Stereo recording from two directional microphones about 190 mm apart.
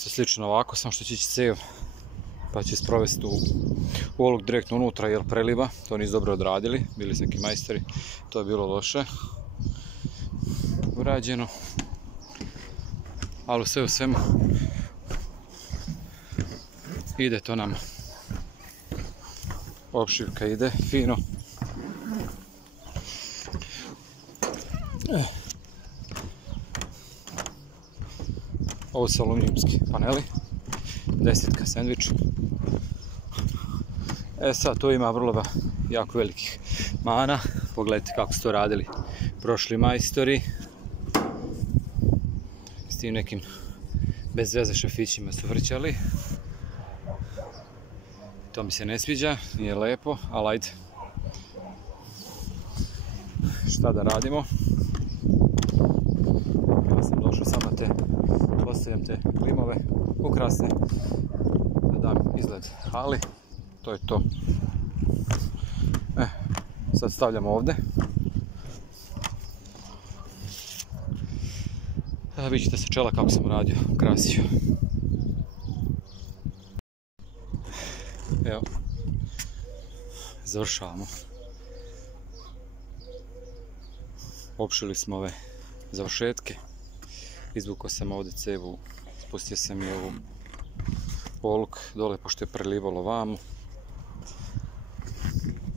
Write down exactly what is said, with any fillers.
Slično ovako, samo što će ići cev, pa će sprovesti u oluk direktno unutra jer preliva, to nisu dobro odradili, bili su neki majstori, to je bilo loše urađeno, ali sve u svemu ide to nam, opšivka ide fino. Ovo su aluminijumski paneli, desetka sandvič. E sad, to ima vrlo jako velikih mana. Pogledajte kako su to radili prošli majstori. S tim nekim bez veze šafićima su vrćali. To mi se ne sviđa, nije lepo, ali ajde. Šta da radimo? Ja sam došao samo te, postavljam te klimove ukrasne, da dam izgled hali, to je to. E, sad stavljamo ovdje. E, vidjet ćete sa čela kako sam radio, ukrasio. Evo, završavamo. Opšili smo ove završetke. Izvukao sam ovdje cevu, spustio sam i ovu oluk dole pošto je prelivalo vamo.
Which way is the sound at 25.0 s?
35° left (ahead or behind).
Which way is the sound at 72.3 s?
Centre (ahead or behind).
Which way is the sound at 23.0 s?
20° left (ahead or behind).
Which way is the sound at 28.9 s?
20° left (ahead or behind).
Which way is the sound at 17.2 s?
5° left (ahead or behind).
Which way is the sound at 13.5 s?
5° left (ahead or behind).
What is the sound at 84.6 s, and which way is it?
Speech, 5° left (ahead or behind).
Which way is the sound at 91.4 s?
5° left (ahead or behind).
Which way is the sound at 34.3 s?
15° left (ahead or behind).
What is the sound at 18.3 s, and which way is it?
Horse, 50° right (ahead or behind).